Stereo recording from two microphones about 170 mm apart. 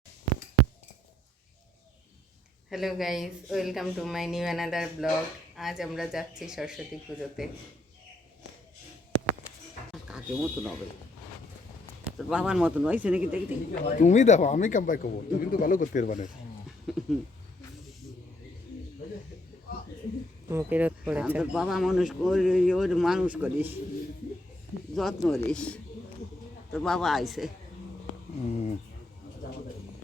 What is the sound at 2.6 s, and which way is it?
Speech, centre (ahead or behind).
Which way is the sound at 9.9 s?
Centre (ahead or behind).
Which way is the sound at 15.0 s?
55° left (ahead or behind).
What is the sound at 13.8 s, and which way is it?
Speech, 45° left (ahead or behind).